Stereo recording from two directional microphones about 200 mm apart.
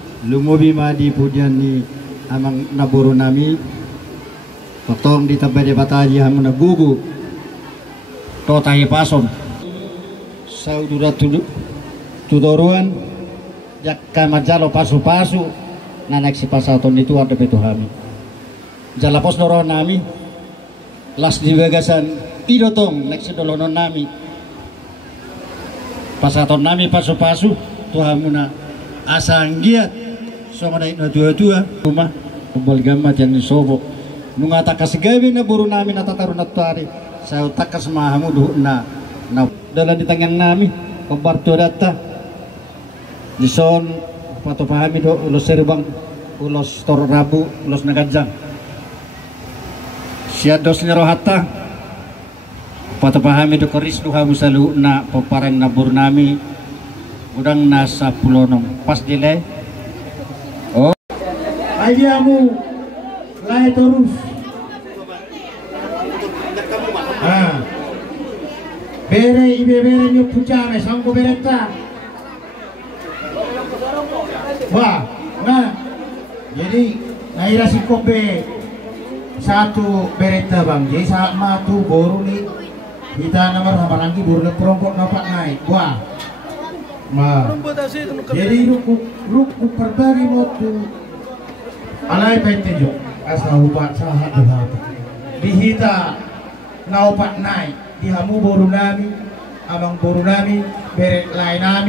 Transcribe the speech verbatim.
Lumobi madi pudian ni amang naburu nami potong di tabai de bataji hamun nagugu tota hi pasom saudura tudu tudoruan jakka majalo pasu-pasu nanak si pasaton itu ada betu hami jalapos doron nami las di bagasan idotong nek sedolonon nami pasaton nami pasu-pasu tuhamuna asang giat sama naik na dua-dua rumah kumpul gamat yang disobo nunga takas gabi na buru nami na tataru na tuari sa takas mahamudu na na dalam di tangang nami pembarto data dison pato pahami do ulos serbang ulos tor rabu ulos nagajang siados nyerohata pato pahami do koris duha musalu na peparang na buru nami udang nasa pulonong pas dile oh ayamu lai terus ah bere ibe bere nyo pucame sangko bereta wah nah jadi naira si kobe satu bereta bang jadi sama tu boru nih kita nomor apa lagi boru perongkok dapat naik wah ma jadi ruku ruku perbagi waktu alai pentejo asal upat sahat dihata dihita naupat naik dihamu boru nami abang boru nami beret lain nami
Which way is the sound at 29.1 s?
35° right (ahead or behind).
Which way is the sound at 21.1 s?
20° right (ahead or behind).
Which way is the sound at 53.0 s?
10° right (ahead or behind).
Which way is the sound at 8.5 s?
5° left (ahead or behind).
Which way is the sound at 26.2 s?
25° right (ahead or behind).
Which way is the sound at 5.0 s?
15° right (ahead or behind).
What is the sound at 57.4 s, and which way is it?
A man's voice, 5° right (ahead or behind).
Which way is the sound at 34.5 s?
20° right (ahead or behind).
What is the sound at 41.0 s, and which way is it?
A man's voice, 20° right (ahead or behind).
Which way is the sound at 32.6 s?
35° right (ahead or behind).